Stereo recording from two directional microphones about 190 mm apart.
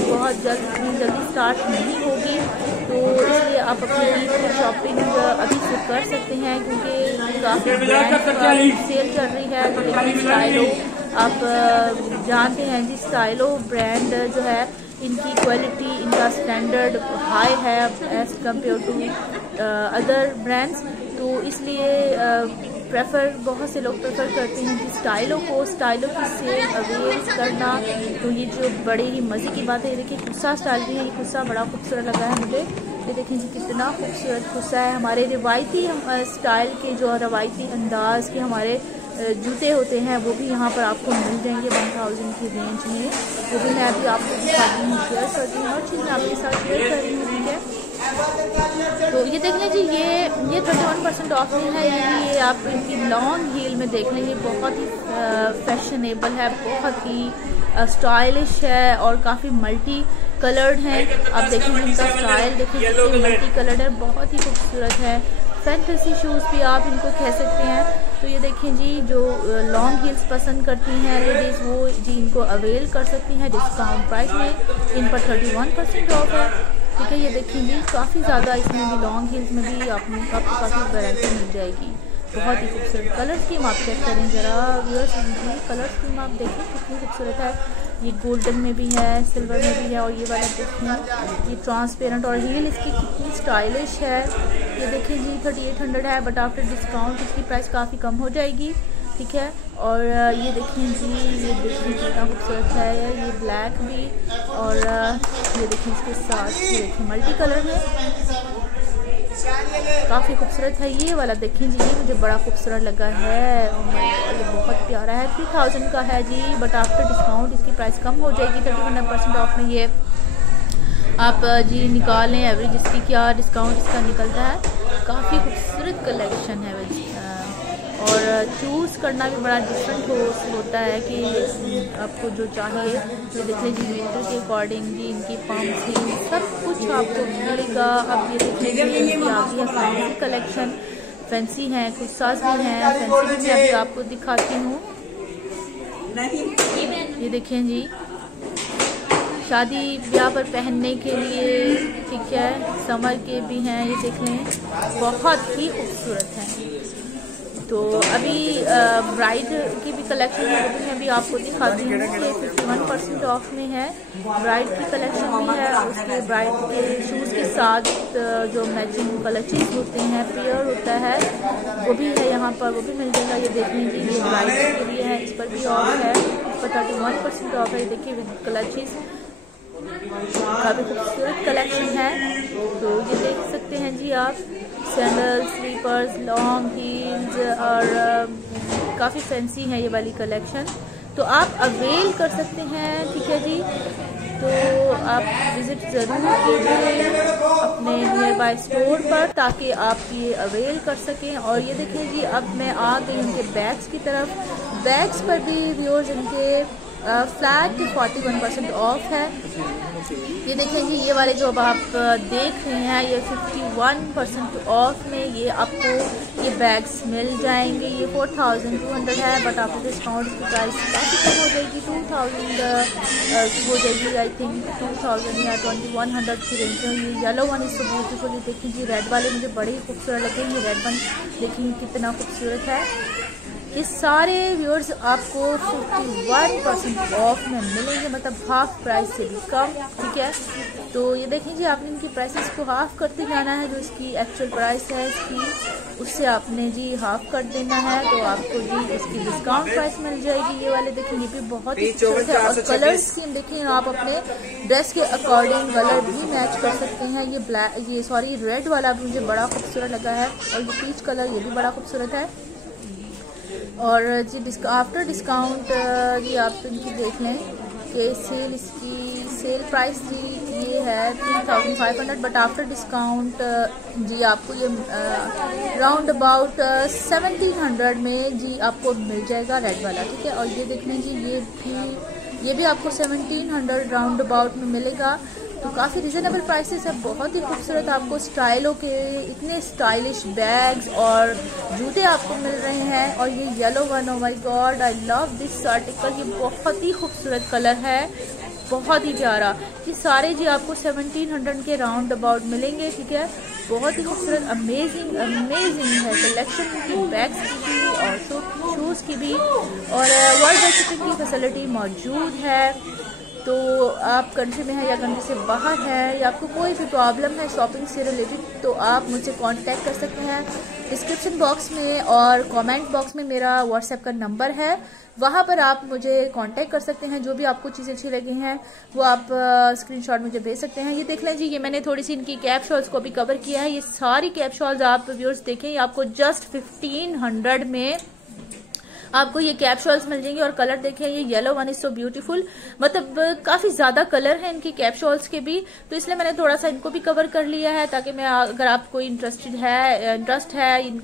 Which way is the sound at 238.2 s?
15° right (ahead or behind).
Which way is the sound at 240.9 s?
15° right (ahead or behind).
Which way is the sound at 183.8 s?
10° right (ahead or behind).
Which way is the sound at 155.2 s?
10° right (ahead or behind).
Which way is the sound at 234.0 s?
10° right (ahead or behind).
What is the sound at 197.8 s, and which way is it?
A woman's voice, 10° right (ahead or behind).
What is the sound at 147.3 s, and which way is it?
Speech, 5° right (ahead or behind).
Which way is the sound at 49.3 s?
5° right (ahead or behind).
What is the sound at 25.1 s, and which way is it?
A woman's voice, 10° right (ahead or behind).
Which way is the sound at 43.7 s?
15° right (ahead or behind).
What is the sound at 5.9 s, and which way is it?
A woman's voice, 10° right (ahead or behind).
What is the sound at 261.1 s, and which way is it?
A child's voice, 15° right (ahead or behind).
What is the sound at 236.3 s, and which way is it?
A woman's voice, 15° right (ahead or behind).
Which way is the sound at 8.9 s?
10° right (ahead or behind).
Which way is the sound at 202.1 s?
10° right (ahead or behind).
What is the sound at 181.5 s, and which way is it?
Speech, 10° right (ahead or behind).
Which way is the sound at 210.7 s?
15° right (ahead or behind).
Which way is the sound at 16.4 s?
10° right (ahead or behind).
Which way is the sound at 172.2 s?
10° right (ahead or behind).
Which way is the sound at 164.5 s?
10° right (ahead or behind).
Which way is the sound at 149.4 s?
5° right (ahead or behind).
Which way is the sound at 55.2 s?
10° right (ahead or behind).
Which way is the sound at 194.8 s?
10° right (ahead or behind).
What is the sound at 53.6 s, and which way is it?
A woman's voice, 5° right (ahead or behind).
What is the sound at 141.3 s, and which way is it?
A woman's voice, 10° right (ahead or behind).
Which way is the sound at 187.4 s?
10° right (ahead or behind).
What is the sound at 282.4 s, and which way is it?
A woman's voice, 20° right (ahead or behind).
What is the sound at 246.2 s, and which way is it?
A woman's voice, 15° right (ahead or behind).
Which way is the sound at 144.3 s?
5° right (ahead or behind).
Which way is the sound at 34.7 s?
10° right (ahead or behind).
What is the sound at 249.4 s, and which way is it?
A woman's voice, 10° right (ahead or behind).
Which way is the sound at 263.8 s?
15° right (ahead or behind).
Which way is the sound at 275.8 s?
15° right (ahead or behind).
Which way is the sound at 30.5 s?
10° right (ahead or behind).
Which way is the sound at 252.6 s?
15° right (ahead or behind).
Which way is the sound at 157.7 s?
10° right (ahead or behind).